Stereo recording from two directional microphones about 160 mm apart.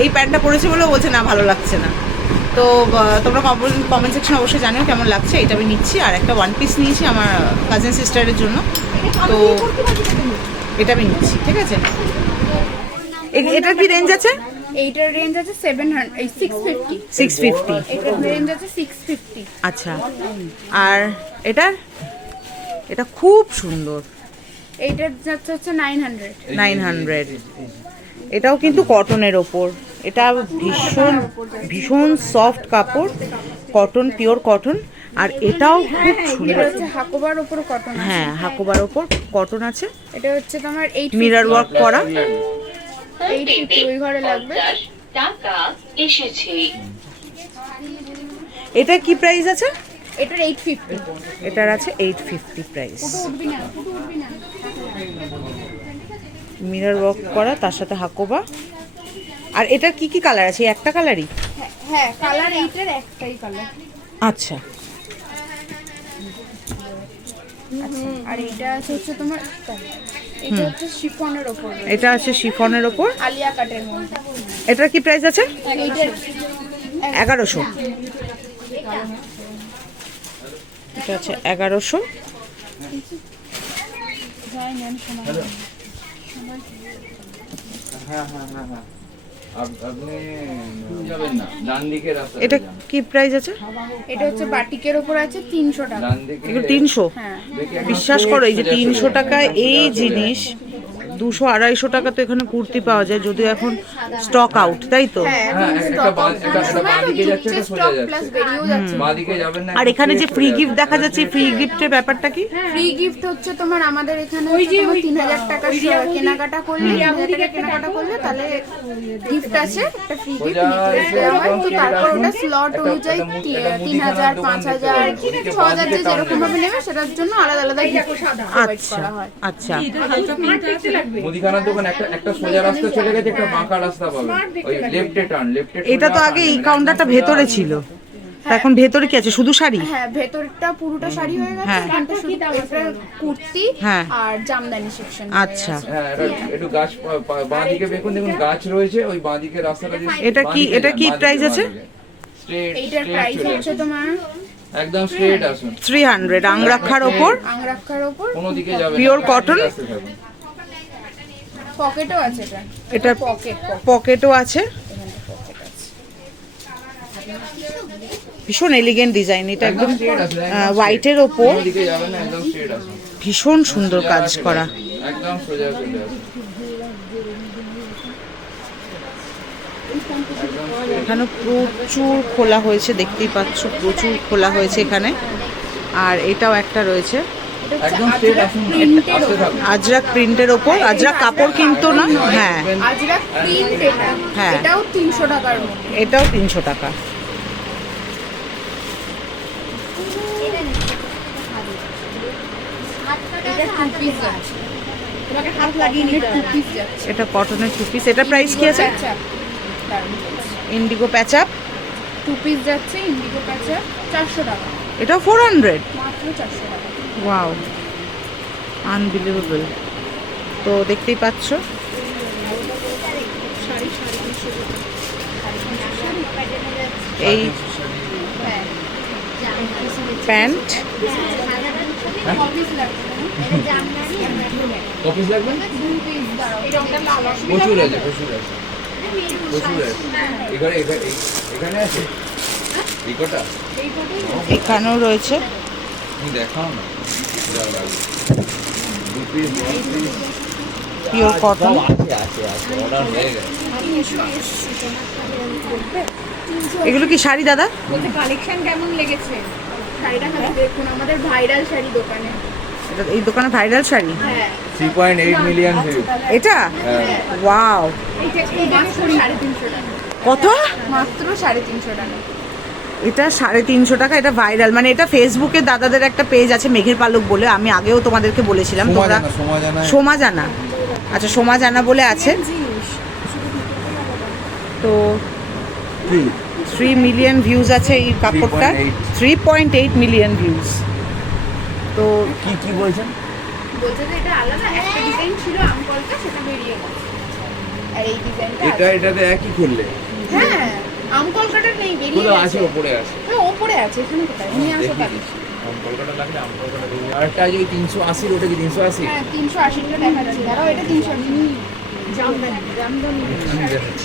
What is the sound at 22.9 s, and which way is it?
Speech, 15° right (ahead or behind).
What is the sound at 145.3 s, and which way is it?
Speech, 5° right (ahead or behind).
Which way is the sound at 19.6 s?
10° right (ahead or behind).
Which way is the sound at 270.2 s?
10° left (ahead or behind).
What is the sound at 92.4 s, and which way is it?
Speech, 15° right (ahead or behind).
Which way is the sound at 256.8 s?
Centre (ahead or behind).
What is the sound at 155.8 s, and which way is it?
Speech, 5° right (ahead or behind).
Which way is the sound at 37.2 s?
Centre (ahead or behind).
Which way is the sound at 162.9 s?
5° right (ahead or behind).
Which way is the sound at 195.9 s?
Centre (ahead or behind).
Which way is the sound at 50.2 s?
20° right (ahead or behind).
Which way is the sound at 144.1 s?
25° right (ahead or behind).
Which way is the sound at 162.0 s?
25° right (ahead or behind).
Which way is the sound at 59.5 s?
10° right (ahead or behind).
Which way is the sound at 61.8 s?
20° left (ahead or behind).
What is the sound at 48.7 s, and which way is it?
Speech, 5° right (ahead or behind).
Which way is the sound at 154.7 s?
40° right (ahead or behind).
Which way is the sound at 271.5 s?
20° right (ahead or behind).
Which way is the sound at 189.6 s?
5° right (ahead or behind).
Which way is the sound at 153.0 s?
Centre (ahead or behind).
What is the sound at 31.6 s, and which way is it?
Speech, 10° right (ahead or behind).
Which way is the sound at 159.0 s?
10° right (ahead or behind).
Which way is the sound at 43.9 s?
5° right (ahead or behind).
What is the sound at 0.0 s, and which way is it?
Speech, 5° right (ahead or behind).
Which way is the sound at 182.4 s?
5° left (ahead or behind).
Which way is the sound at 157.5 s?
25° right (ahead or behind).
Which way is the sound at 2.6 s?
10° right (ahead or behind).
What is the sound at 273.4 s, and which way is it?
A woman's voice, 10° right (ahead or behind).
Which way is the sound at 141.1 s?
15° right (ahead or behind).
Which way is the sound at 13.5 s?
15° right (ahead or behind).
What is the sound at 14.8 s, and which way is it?
A woman's voice, 25° left (ahead or behind).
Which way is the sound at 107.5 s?
15° right (ahead or behind).